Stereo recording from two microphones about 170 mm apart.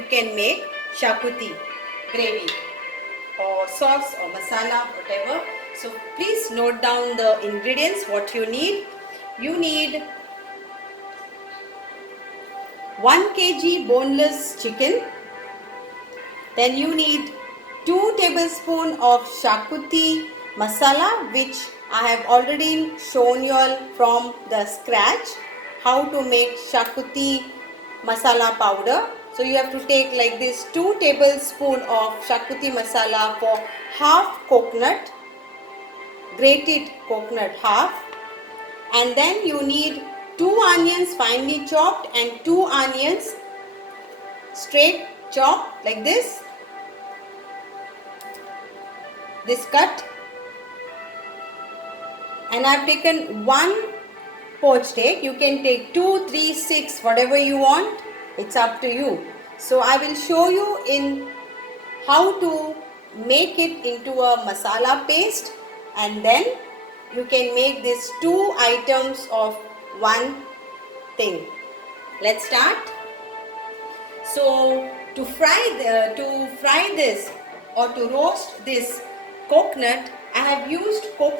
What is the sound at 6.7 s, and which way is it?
A woman's voice, 40° right (ahead or behind).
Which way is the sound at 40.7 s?
25° right (ahead or behind).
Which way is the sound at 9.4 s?
55° right (ahead or behind).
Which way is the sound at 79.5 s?
50° right (ahead or behind).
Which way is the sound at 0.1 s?
45° right (ahead or behind).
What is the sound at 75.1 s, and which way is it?
A woman's voice, 60° right (ahead or behind).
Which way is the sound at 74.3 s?
45° right (ahead or behind).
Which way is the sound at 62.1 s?
25° right (ahead or behind).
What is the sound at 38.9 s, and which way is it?
A woman's voice, 25° right (ahead or behind).